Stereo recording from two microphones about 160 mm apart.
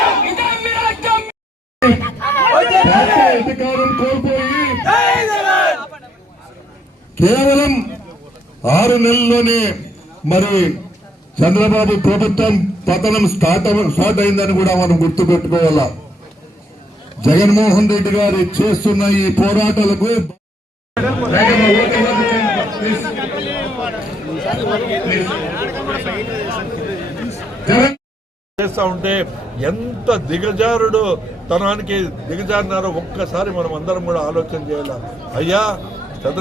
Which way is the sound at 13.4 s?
15° left (ahead or behind).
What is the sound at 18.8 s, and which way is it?
A man's voice, 20° left (ahead or behind).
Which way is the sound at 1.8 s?
15° left (ahead or behind).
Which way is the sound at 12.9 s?
Centre (ahead or behind).